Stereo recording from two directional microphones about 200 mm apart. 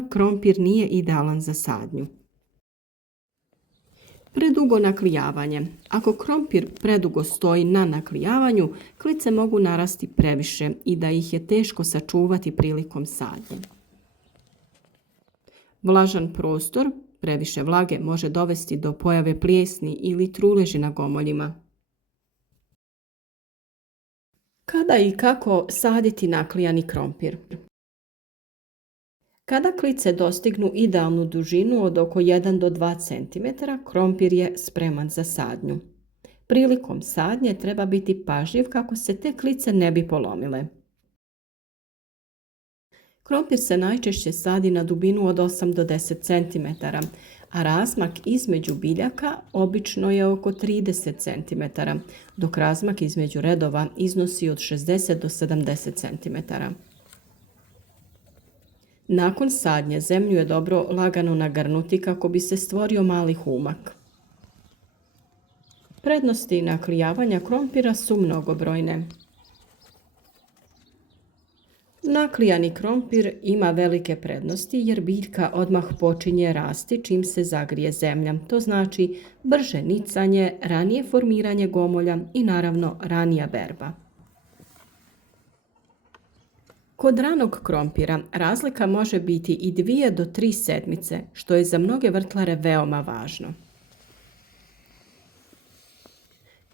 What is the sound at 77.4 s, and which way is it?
A woman's voice, 45° right (ahead or behind).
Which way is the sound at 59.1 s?
40° right (ahead or behind).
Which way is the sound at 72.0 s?
40° right (ahead or behind).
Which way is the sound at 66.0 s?
35° right (ahead or behind).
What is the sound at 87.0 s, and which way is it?
A woman's voice, 45° right (ahead or behind).